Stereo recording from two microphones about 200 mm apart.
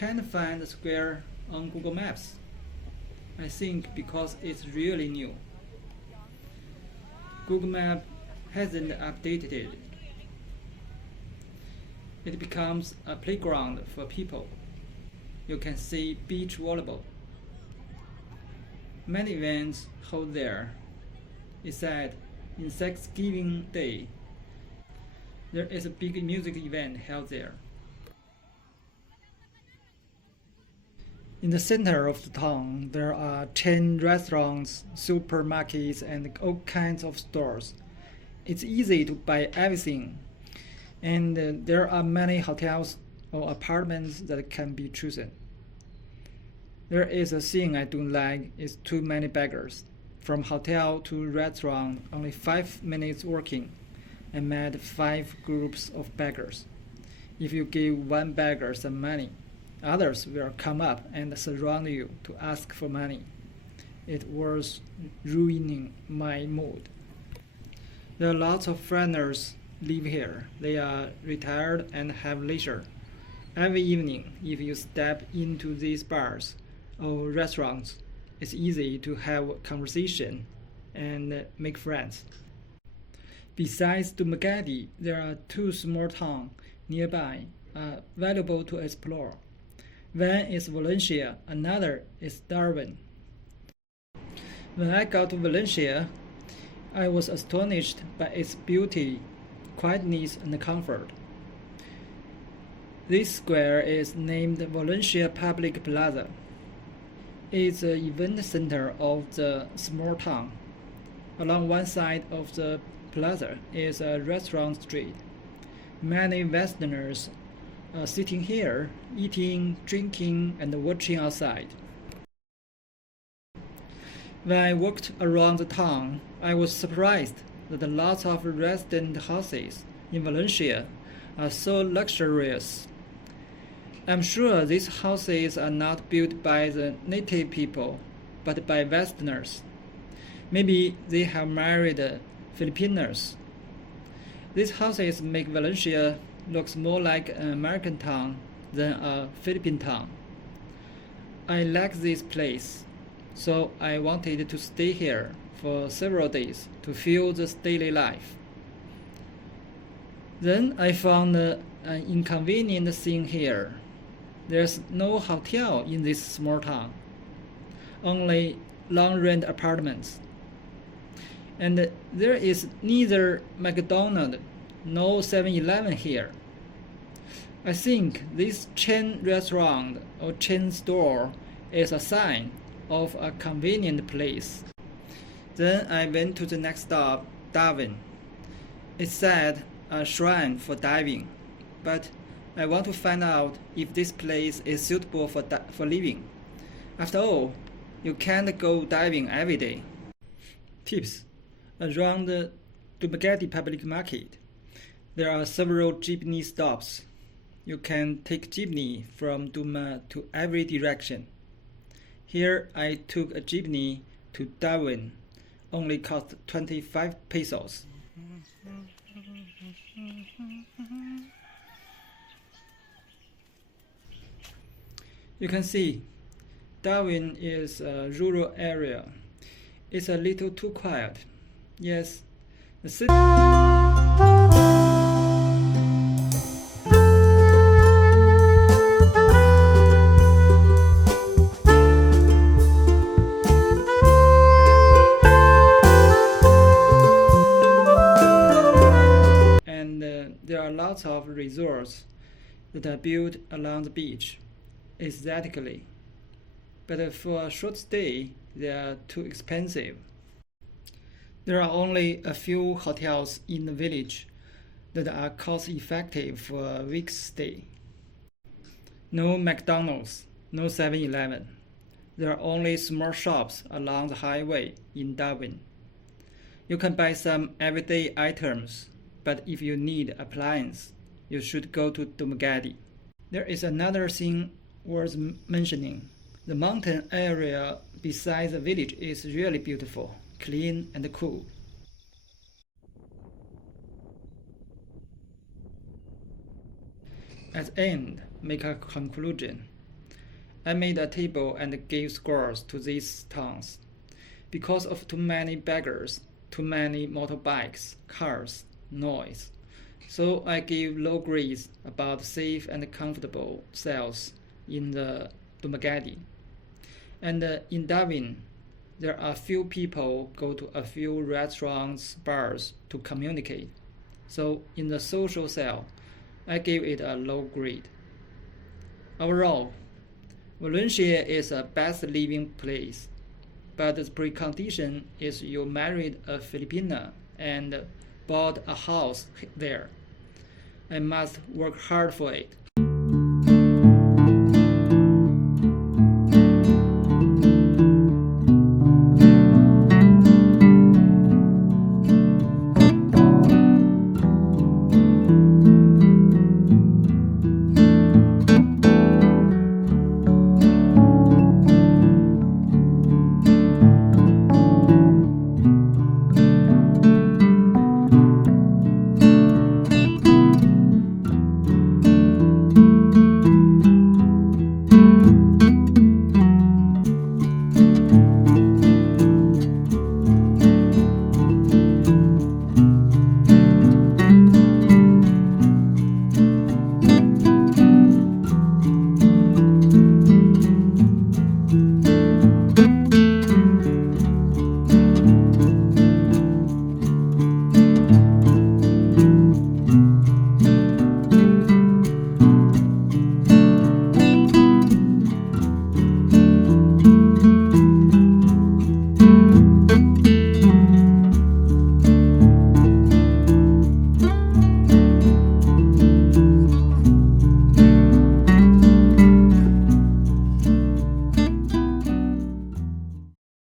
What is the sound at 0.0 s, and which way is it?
Speech, 60° left (ahead or behind).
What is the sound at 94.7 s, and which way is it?
A man's voice, 55° left (ahead or behind).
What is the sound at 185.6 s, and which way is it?
Speech, 60° left (ahead or behind).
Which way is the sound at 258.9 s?
55° left (ahead or behind).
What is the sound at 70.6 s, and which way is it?
Speech, 60° left (ahead or behind).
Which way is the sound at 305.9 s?
55° left (ahead or behind).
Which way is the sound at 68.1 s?
60° left (ahead or behind).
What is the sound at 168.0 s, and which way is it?
Speech, 55° left (ahead or behind).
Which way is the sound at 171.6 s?
55° left (ahead or behind).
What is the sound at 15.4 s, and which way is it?
Speech, 60° left (ahead or behind).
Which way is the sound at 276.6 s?
55° left (ahead or behind).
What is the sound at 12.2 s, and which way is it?
Speech, 60° left (ahead or behind).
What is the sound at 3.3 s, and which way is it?
Speech, 60° left (ahead or behind).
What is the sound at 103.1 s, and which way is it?
A man's voice, 55° left (ahead or behind).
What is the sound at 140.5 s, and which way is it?
Speech, 55° left (ahead or behind).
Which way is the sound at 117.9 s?
55° left (ahead or behind).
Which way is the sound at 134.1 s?
55° left (ahead or behind).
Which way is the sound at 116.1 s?
55° left (ahead or behind).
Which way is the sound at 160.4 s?
55° left (ahead or behind).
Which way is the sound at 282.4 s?
55° left (ahead or behind).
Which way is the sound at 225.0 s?
55° left (ahead or behind).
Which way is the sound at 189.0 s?
60° left (ahead or behind).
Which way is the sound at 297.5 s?
60° left (ahead or behind).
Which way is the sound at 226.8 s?
55° left (ahead or behind).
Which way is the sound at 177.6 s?
55° left (ahead or behind).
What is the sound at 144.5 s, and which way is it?
Speech, 55° left (ahead or behind).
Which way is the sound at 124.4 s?
55° left (ahead or behind).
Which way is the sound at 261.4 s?
55° left (ahead or behind).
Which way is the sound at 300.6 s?
55° left (ahead or behind).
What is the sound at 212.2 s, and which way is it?
Speech, 55° left (ahead or behind).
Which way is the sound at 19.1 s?
60° left (ahead or behind).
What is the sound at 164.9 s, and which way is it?
Speech, 55° left (ahead or behind).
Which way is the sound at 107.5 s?
55° left (ahead or behind).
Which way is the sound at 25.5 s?
60° left (ahead or behind).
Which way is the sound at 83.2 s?
55° left (ahead or behind).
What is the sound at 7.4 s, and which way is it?
Speech, 60° left (ahead or behind).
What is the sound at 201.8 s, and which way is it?
A man's voice, 55° left (ahead or behind).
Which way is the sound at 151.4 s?
55° left (ahead or behind).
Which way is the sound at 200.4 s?
55° left (ahead or behind).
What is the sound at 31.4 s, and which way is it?
Speech, 55° left (ahead or behind).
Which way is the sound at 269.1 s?
55° left (ahead or behind).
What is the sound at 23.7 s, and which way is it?
Speech, 60° left (ahead or behind).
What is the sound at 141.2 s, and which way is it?
Speech, 55° left (ahead or behind).